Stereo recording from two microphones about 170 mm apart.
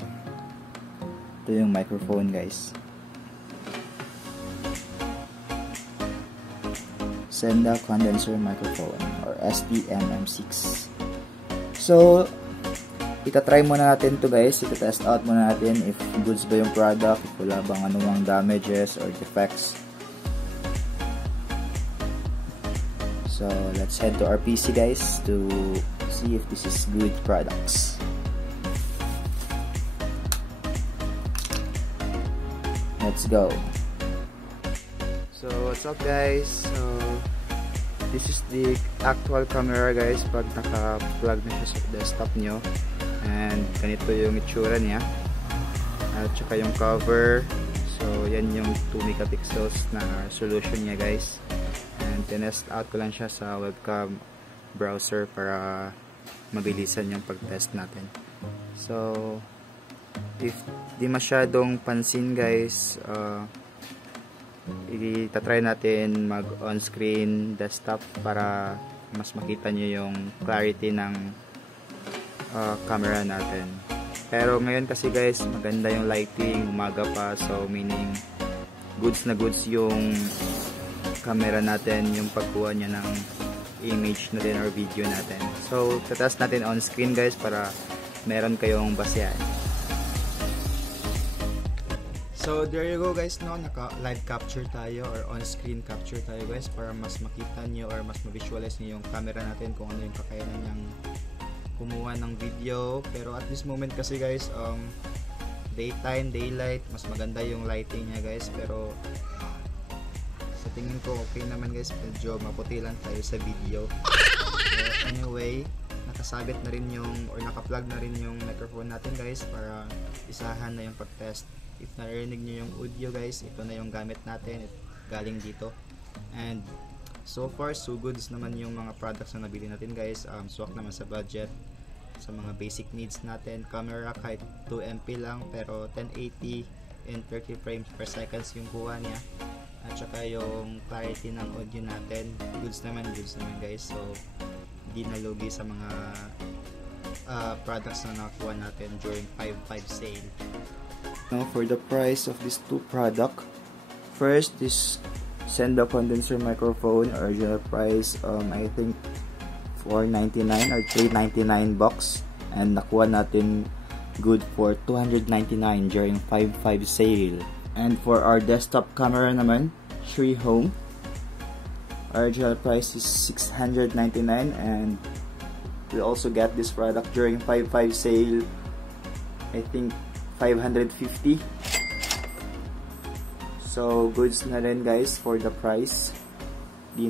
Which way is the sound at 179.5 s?
5° right (ahead or behind).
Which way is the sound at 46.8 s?
Centre (ahead or behind).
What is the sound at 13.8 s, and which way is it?
Speech, 5° left (ahead or behind).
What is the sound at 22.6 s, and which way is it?
Music, centre (ahead or behind).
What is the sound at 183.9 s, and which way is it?
Speech, centre (ahead or behind).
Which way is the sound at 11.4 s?
Centre (ahead or behind).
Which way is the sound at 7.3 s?
Centre (ahead or behind).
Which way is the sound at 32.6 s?
Centre (ahead or behind).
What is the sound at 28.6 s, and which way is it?
Music, centre (ahead or behind).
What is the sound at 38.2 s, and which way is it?
Speech, 5° right (ahead or behind).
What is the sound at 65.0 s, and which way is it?
Speech, 5° right (ahead or behind).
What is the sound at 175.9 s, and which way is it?
Speech, centre (ahead or behind).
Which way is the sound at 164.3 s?
25° left (ahead or behind).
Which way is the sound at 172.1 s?
25° left (ahead or behind).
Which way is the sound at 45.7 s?
5° right (ahead or behind).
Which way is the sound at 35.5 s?
Centre (ahead or behind).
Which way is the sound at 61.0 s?
10° right (ahead or behind).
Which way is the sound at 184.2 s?
15° right (ahead or behind).